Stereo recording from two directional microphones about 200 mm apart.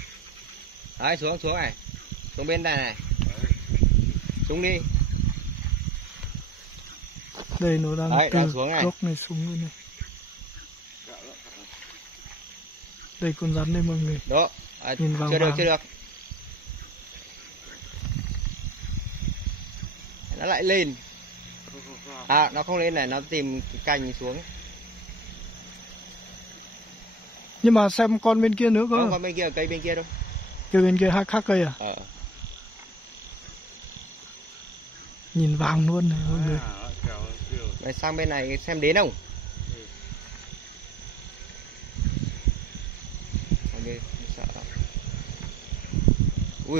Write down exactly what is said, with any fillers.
Đấy, xuống xuống này, xuống bên này này, xuống đi. Đây nó đang Đấy, từ đang xuống này. Gốc này xuống luôn này. Đây con rắn đây mọi người. Đó, à, chưa vàng được vàng. chưa được. Nó lại lên. À, nó không lên này, nó tìm cái cành xuống. Nhưng mà xem con bên kia nữa có. Không, con bên kia, cây bên kia đâu. Cây bên kia khác khác cây à? Ờ. Nhìn vàng luôn này mọi người. Rồi sang bên này xem đến không? Ừ. Sợ lắm.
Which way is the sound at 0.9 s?
50° right (ahead or behind).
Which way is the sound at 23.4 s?
45° right (ahead or behind).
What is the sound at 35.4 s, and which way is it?
Speech, 5° left (ahead or behind).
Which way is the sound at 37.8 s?
45° right (ahead or behind).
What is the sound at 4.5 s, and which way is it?
Speech, 45° right (ahead or behind).